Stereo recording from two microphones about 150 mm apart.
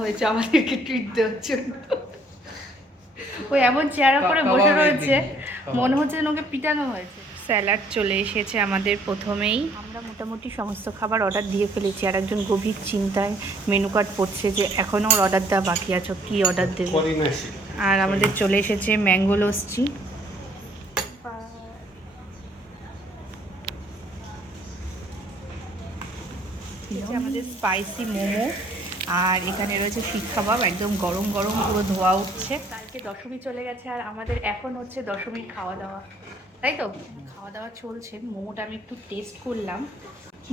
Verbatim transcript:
হয়েছে আমাদেরকে ট্রিট দেওয়ার জন্য। ও এমন চেয়ার করে বসে রয়েছে, মনে হচ্ছে যেন ওকে পিটানো হয়েছে। স্যালাড চলে এসেছে আমাদের প্রথমেই। আমরা মোটামুটি সমস্ত খাবার অর্ডার দিয়ে ফেলেছি, আর একজন গভীর চিন্তায় মেনু কার্ড পড়ছে যে এখনও ওর অর্ডার দেওয়া বাকি আছে, কী অর্ডার দেবে। আর আমাদের চলে এসেছে ম্যাঙ্গো লস্যি। আমাদের স্পাইসি মোমো, আর এখানে রয়েছে শিক কাবাব, একদম গরম গরম পুরো ধোয়া উঠছে। কালকে দশমী চলে গেছে আর আমাদের এখন হচ্ছে দশমীর খাওয়া দাওয়া, তাই তো? খাওয়া দাওয়া চলছে। মোমোটা আমি একটু টেস্ট করলাম,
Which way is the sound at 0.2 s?
5° right (ahead or behind).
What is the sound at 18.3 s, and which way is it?
A woman's voice, 10° left (ahead or behind).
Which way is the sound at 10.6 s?
15° right (ahead or behind).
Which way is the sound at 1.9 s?
Centre (ahead or behind).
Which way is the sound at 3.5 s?
10° right (ahead or behind).